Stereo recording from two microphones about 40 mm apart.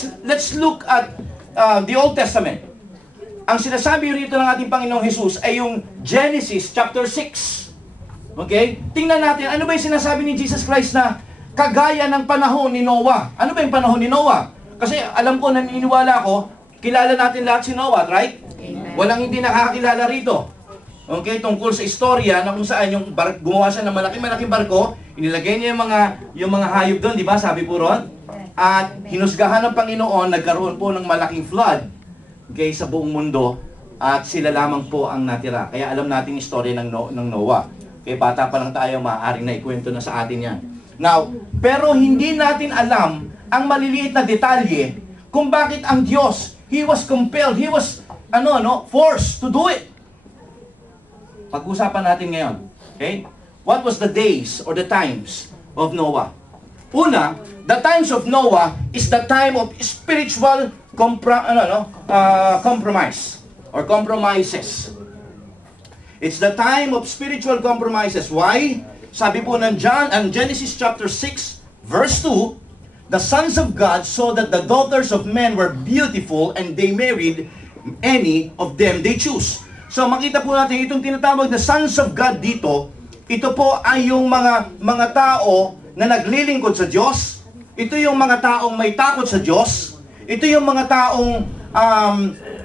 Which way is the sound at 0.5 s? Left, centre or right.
Centre.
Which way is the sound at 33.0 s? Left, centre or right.
Centre.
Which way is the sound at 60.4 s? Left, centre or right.
Centre.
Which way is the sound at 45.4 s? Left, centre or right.
Centre.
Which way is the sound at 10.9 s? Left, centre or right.
Centre.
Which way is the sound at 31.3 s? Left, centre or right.
Centre.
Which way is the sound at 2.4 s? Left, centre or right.
Centre.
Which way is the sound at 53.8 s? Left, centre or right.
Centre.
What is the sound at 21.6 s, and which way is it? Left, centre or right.
Speech, right.